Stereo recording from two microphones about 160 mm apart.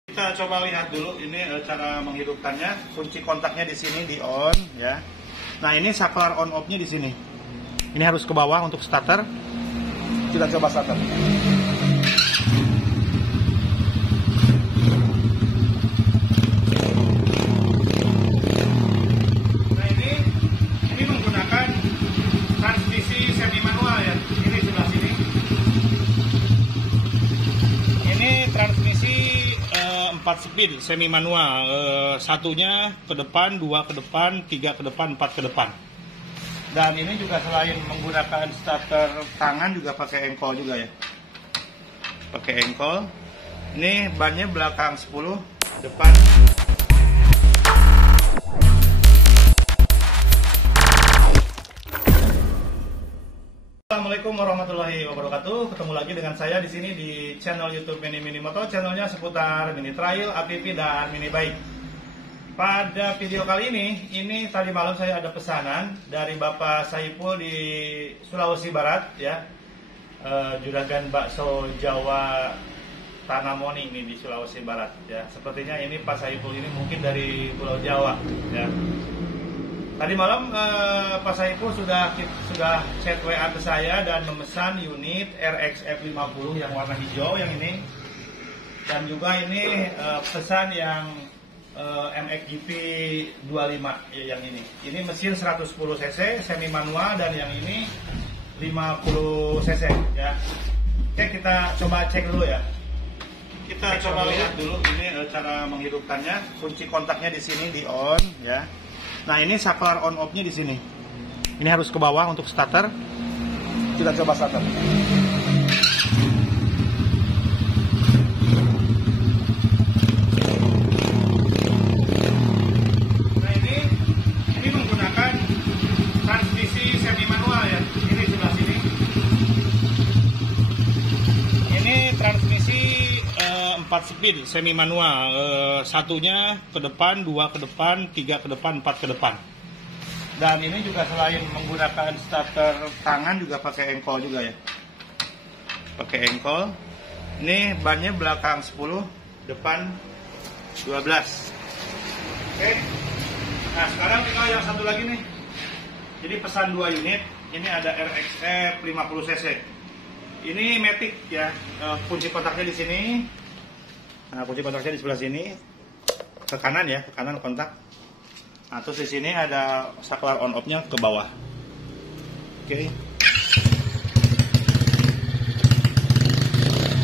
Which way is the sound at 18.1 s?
5° right (ahead or behind).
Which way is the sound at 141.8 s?
Centre (ahead or behind).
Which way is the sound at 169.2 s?
10° left (ahead or behind).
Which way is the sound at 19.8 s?
5° right (ahead or behind).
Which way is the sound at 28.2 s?
50° right (ahead or behind).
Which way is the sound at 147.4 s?
10° left (ahead or behind).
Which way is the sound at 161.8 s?
5° left (ahead or behind).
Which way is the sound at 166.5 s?
10° left (ahead or behind).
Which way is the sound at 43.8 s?
10° left (ahead or behind).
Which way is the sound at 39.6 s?
20° left (ahead or behind).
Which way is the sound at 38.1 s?
Centre (ahead or behind).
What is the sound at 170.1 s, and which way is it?
Speech, 35° left (ahead or behind).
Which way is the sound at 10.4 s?
20° left (ahead or behind).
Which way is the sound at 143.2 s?
20° left (ahead or behind).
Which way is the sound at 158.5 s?
10° left (ahead or behind).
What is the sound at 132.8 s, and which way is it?
Speech, 40° right (ahead or behind).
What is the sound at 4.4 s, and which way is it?
Speech, 20° left (ahead or behind).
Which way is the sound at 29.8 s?
40° right (ahead or behind).